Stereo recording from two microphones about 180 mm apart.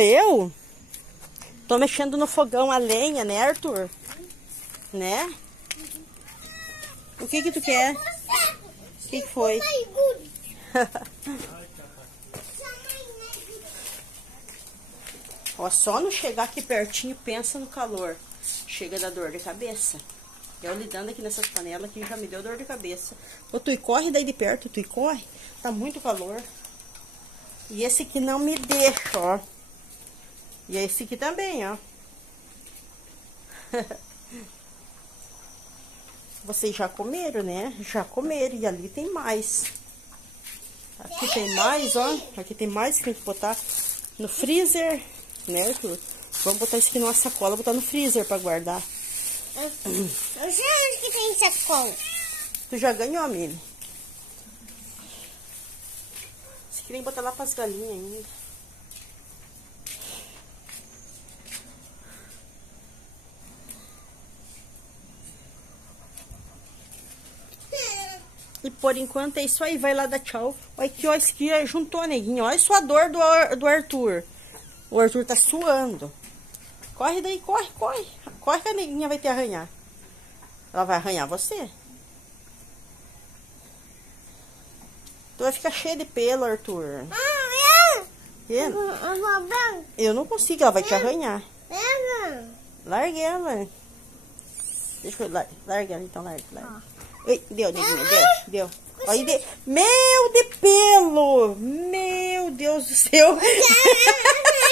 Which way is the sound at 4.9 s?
5° left (ahead or behind).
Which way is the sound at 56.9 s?
Centre (ahead or behind).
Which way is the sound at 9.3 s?
5° left (ahead or behind).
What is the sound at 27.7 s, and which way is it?
A woman's voice, centre (ahead or behind).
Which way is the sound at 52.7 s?
5° right (ahead or behind).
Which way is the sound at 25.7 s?
5° right (ahead or behind).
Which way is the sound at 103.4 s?
35° right (ahead or behind).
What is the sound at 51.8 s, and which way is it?
Cat, 60° right (ahead or behind).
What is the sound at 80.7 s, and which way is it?
A woman's voice, 5° left (ahead or behind).